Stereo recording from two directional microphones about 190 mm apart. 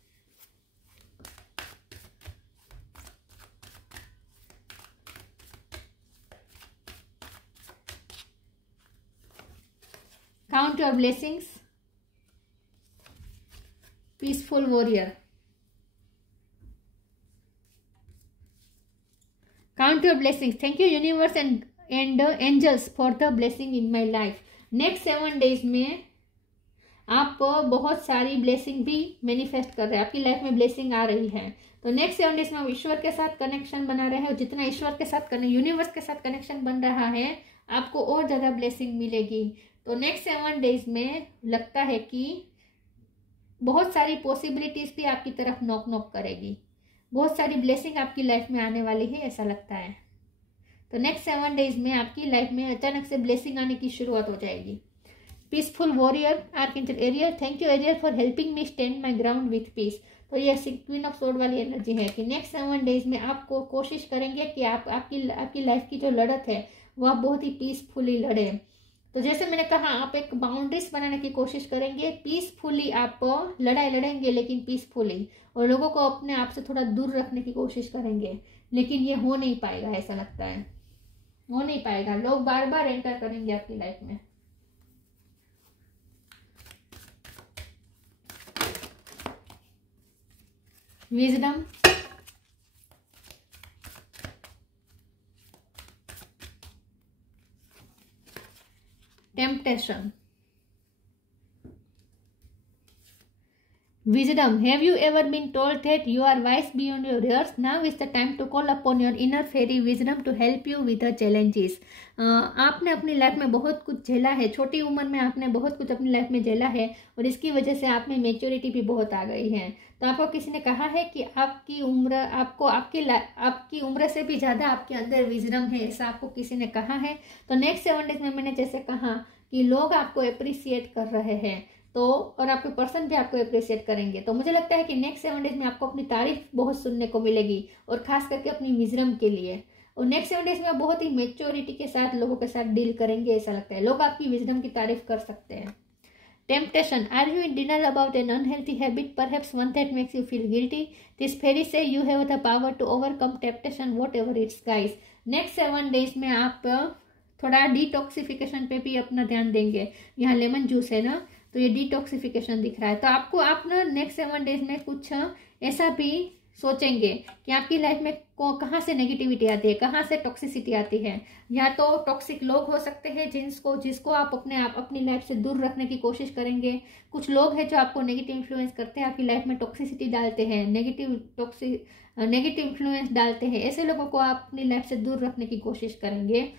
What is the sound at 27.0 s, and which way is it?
A woman's voice, 35° left (ahead or behind).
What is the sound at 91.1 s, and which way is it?
A woman's voice, 40° left (ahead or behind).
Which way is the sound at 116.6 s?
40° left (ahead or behind).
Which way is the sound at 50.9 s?
45° left (ahead or behind).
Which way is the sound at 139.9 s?
35° left (ahead or behind).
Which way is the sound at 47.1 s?
40° left (ahead or behind).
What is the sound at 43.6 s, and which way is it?
Speech, 40° left (ahead or behind).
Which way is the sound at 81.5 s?
50° left (ahead or behind).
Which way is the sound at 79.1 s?
30° left (ahead or behind).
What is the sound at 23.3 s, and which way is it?
Speech, 35° left (ahead or behind).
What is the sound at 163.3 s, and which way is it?
A woman's voice, 45° left (ahead or behind).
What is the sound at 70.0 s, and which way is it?
A woman's voice, 35° left (ahead or behind).